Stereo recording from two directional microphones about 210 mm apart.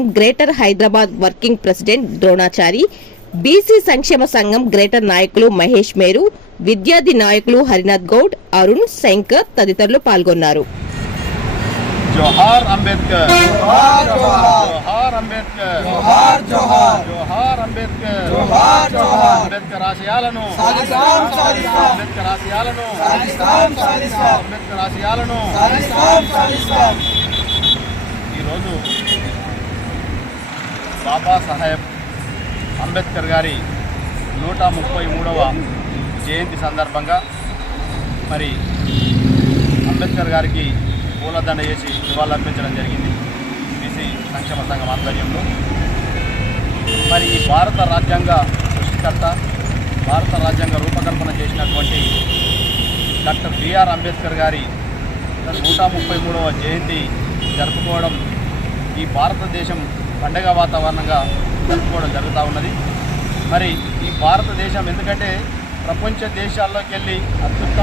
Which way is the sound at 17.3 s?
5° left (ahead or behind).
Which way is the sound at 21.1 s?
35° left (ahead or behind).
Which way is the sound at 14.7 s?
5° left (ahead or behind).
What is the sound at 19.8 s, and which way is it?
Speech, 5° left (ahead or behind).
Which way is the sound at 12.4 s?
5° left (ahead or behind).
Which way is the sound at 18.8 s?
35° left (ahead or behind).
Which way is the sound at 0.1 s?
45° left (ahead or behind).